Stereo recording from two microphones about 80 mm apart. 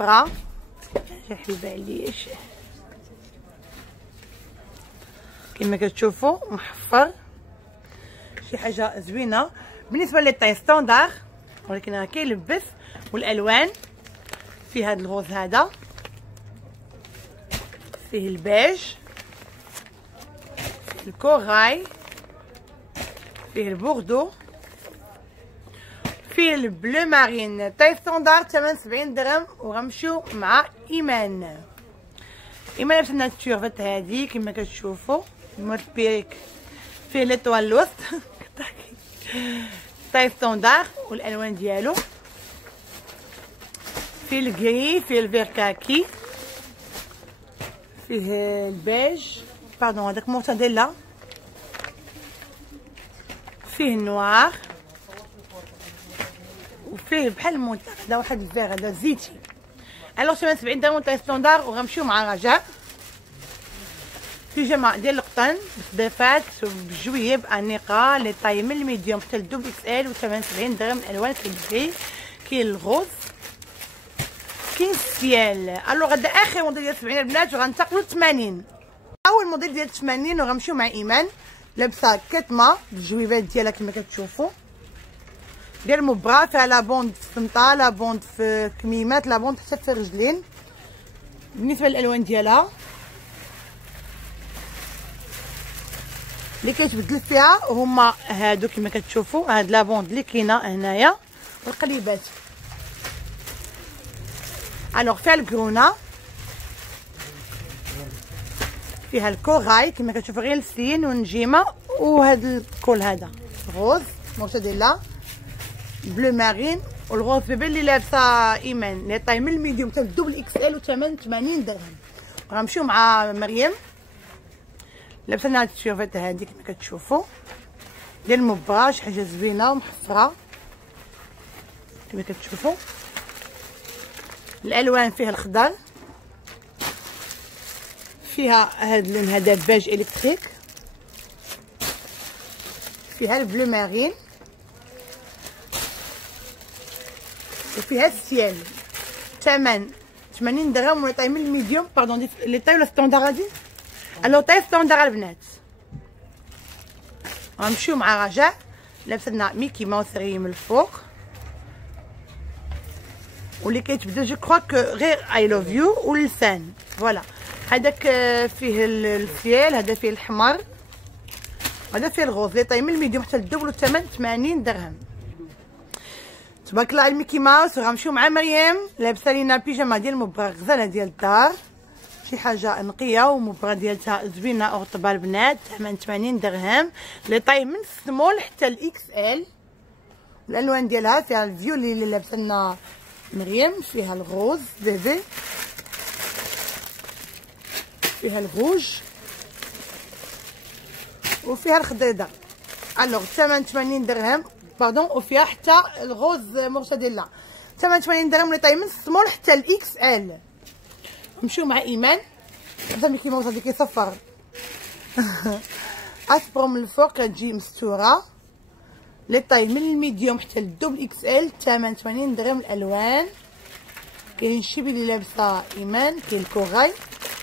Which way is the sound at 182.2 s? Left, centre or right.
Left.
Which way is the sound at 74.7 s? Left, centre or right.
Centre.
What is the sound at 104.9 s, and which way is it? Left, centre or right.
Speech, left.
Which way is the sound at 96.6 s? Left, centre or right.
Left.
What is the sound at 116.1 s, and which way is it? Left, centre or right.
Speech, left.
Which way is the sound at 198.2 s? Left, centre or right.
Left.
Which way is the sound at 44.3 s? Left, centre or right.
Centre.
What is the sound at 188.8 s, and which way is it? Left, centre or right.
A woman's voice, left.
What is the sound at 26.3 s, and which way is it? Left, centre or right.
A woman's voice, centre.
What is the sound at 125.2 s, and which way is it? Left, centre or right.
Speech, left.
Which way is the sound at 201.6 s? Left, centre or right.
Left.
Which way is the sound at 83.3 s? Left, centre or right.
Left.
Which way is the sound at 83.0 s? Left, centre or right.
Left.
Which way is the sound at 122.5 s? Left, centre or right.
Left.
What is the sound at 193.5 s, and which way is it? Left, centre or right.
Speech, left.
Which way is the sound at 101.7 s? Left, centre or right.
Left.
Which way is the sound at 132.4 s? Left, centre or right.
Right.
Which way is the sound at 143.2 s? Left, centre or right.
Left.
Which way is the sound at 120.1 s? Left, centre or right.
Left.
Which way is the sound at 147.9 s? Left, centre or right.
Left.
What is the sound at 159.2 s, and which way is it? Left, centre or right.
Speech, centre.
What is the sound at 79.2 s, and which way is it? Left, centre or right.
Speech, left.